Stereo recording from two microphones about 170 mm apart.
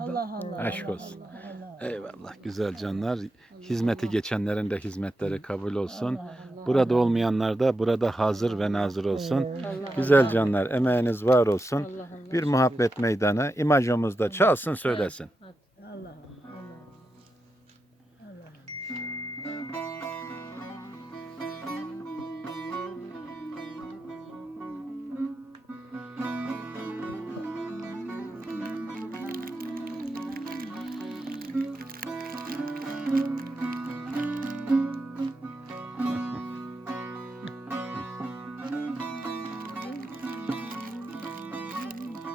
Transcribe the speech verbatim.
Allah Allah. Aşk olsun. Allah, Allah. Eyvallah güzel canlar. Hizmeti geçenlerin de hizmetleri kabul olsun. Allah Allah. Burada olmayanlar da burada hazır ve nazır olsun. Allah güzel Allah. Canlar emeğiniz var olsun. Allah Allah. Bir muhabbet meydanı imajımızda çalsın söylesin. Allah Allah.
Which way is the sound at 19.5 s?
15° left (ahead or behind).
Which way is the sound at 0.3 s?
10° left (ahead or behind).